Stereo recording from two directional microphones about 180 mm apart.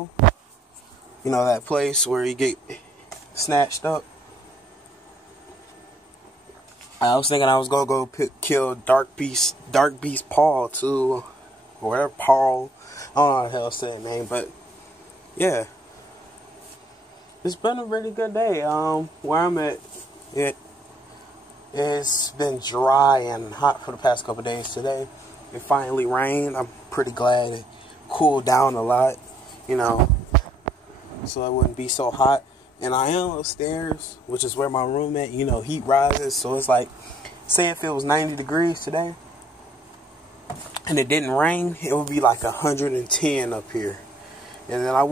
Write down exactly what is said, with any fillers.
You know, that place where he get snatched up. I was thinking I was gonna go pick, kill Dark Beast, Dark Beast Paul too, or whatever Paul. I don't know how the hell to say his name, but yeah, it's been a really good day. Um, where I'm at, it it's been dry and hot for the past couple of days. Today, it finally rained. I'm pretty glad it cooled down a lot, you know, so it wouldn't be so hot. And I am upstairs, which is where my room at. You know, heat rises, so it's like, say if it was ninety degrees today, and it didn't rain, it would be like one hundred ten up here. And then I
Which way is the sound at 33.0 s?
35° left (ahead or behind).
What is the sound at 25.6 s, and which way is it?
Speech, 10° left (ahead or behind).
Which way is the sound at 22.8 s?
20° left (ahead or behind).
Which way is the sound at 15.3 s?
15° left (ahead or behind).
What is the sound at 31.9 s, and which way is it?
Speech, 25° left (ahead or behind).